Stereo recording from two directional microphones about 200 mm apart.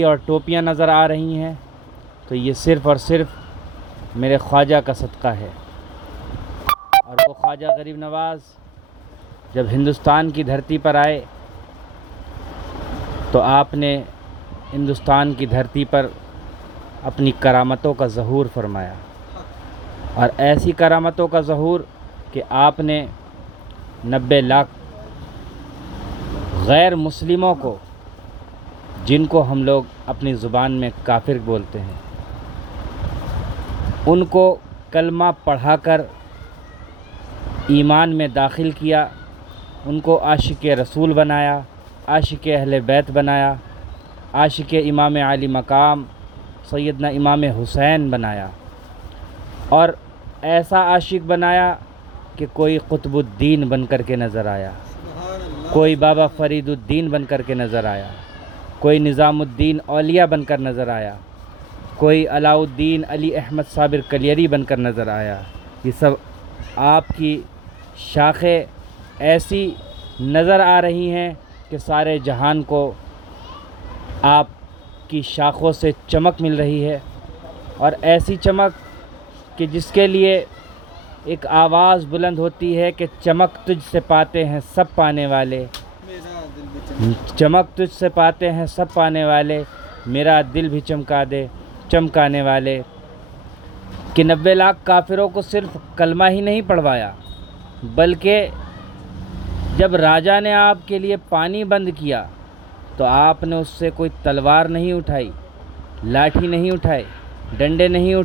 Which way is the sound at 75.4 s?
40° right (ahead or behind).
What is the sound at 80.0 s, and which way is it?
Speech, 40° right (ahead or behind).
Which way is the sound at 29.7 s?
40° right (ahead or behind).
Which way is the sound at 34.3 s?
45° right (ahead or behind).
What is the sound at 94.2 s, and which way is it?
Speech, 45° right (ahead or behind).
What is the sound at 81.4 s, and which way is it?
Speech, 40° right (ahead or behind).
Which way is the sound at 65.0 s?
55° right (ahead or behind).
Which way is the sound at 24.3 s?
40° right (ahead or behind).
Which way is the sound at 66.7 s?
50° right (ahead or behind).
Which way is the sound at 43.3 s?
45° right (ahead or behind).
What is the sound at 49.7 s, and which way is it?
Speech, 40° right (ahead or behind).